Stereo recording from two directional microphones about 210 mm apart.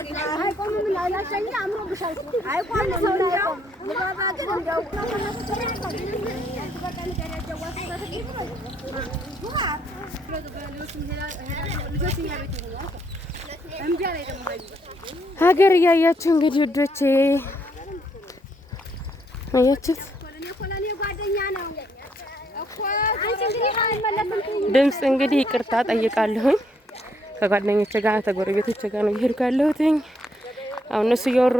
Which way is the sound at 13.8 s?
45° right (ahead or behind).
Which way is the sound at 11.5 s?
30° right (ahead or behind).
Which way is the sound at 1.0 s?
10° right (ahead or behind).